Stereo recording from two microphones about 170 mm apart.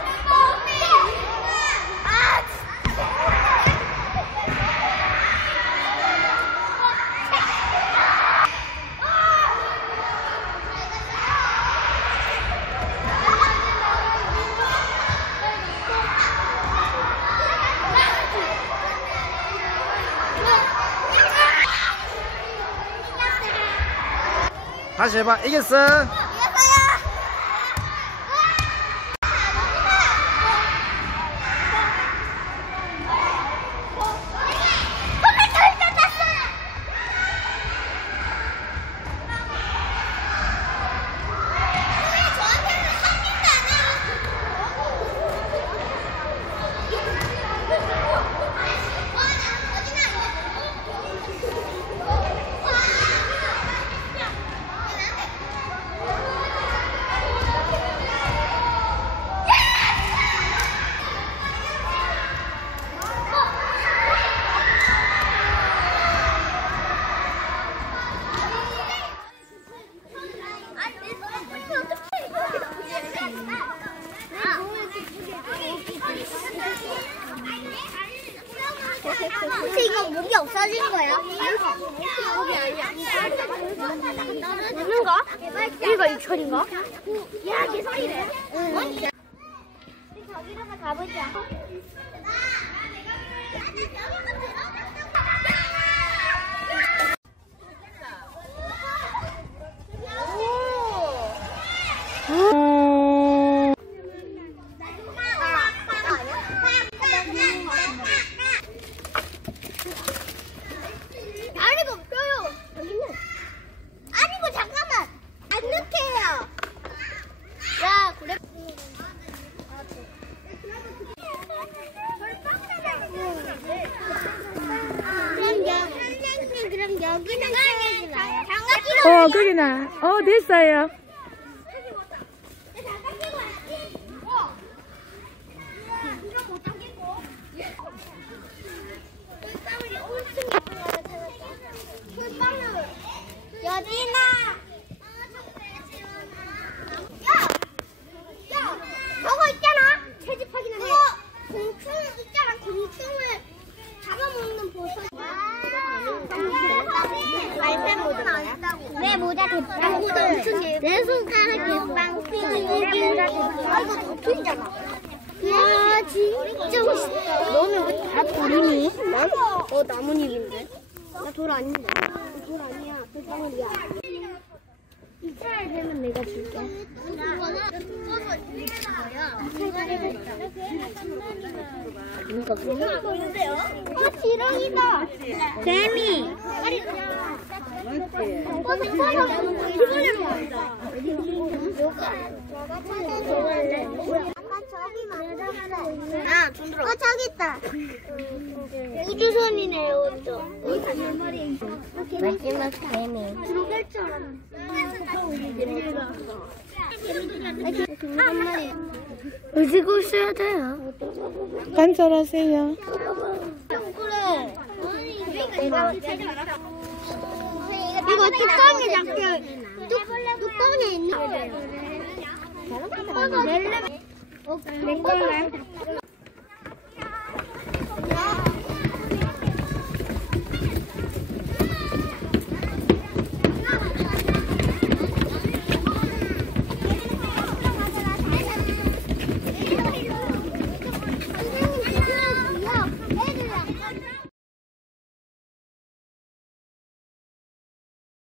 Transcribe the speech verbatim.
다시 해봐. 이겼어. 이겼어요. 혹시 이거 목이 없어진 거야? 목이 아니야. 누군가? 일과 육천인가? 야, 걔 소리래. 응. 저기로 가보자. 어, 거기나. 어, 됐어요. 여진아. 야, 야, 저거 있잖아. 채집하기는 해. 곤충 있잖아. 곤충을 잡아먹는 버섯. 내 모자 대빵 모자 엄청 예뻐. 내 손가락 대빵 핑. 아 이거 도토리잖아. 아 진짜 멋있다. 너는 왜 다 돌이니? 난? 어 나뭇잎인데. 나 돌 아닌데. 돌 아니야. 돌덩어리야. 이 차에 되면 내가 줄게. 아 지렁이다. 개미. 아, 돈 들어. 어, 저기 있다. 우주선이네요, 또. 마지막 개미. 들어갈 줄 알았는데. 한 마리. 의지고 있어야 돼요. 관찰하세요. 그래. 이거 이거 뚜껑에 잡게. 뚜껑에 있는 거예요. 어, 맹걸레.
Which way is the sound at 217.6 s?
25° right (ahead or behind).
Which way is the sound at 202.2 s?
25° right (ahead or behind).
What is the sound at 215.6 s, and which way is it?
A woman's voice, 60° left (ahead or behind).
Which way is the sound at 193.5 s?
60° left (ahead or behind).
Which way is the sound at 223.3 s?
70° right (ahead or behind).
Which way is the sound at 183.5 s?
40° left (ahead or behind).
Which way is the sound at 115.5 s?
20° left (ahead or behind).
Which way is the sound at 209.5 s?
15° left (ahead or behind).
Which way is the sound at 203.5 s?
65° right (ahead or behind).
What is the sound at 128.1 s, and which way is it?
Children playing, 20° right (ahead or behind).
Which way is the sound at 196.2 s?
70° left (ahead or behind).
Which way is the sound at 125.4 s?
35° right (ahead or behind).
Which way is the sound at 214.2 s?
30° left (ahead or behind).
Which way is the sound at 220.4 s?
60° right (ahead or behind).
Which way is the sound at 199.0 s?
35° left (ahead or behind).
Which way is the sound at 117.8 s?
5° left (ahead or behind).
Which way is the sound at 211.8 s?
5° right (ahead or behind).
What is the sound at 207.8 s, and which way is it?
Speech, 70° left (ahead or behind).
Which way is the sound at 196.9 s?
Centre (ahead or behind).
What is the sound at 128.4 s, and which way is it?
A child's voice, centre (ahead or behind).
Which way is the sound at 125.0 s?
15° right (ahead or behind).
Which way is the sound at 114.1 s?
15° left (ahead or behind).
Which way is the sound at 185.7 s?
45° right (ahead or behind).